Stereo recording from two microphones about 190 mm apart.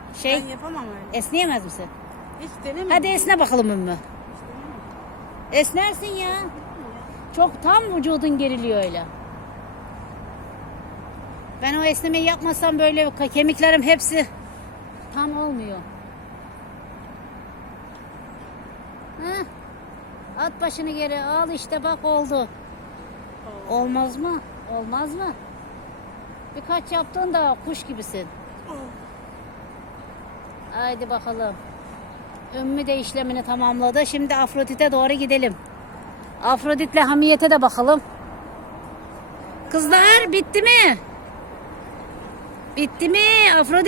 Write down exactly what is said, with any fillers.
Şey, ben yapamam öyle. Esneyemez misin? Hiç denemedim. Hadi esne bakalım Ümmü. Esnersin ya. Çok tam vücudun geriliyor öyle. Ben o esnemeyi yapmasam böyle kemiklerim hepsi tam olmuyor. Heh. At başını geri al işte bak oldu. Olmaz mı? Olmaz mı? Birkaç yaptın da kuş gibisin. Haydi bakalım. Ümmü de işlemini tamamladı. Şimdi Afrodit'e doğru gidelim. Afrodit'le Hamiyet'e de bakalım. Kızlar bitti mi? Bitti mi Afrodit?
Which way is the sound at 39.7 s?
50° right (ahead or behind).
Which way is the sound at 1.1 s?
50° left (ahead or behind).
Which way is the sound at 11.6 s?
55° left (ahead or behind).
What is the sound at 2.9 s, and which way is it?
Speech, 50° left (ahead or behind).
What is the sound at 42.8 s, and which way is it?
A woman's voice, 50° right (ahead or behind).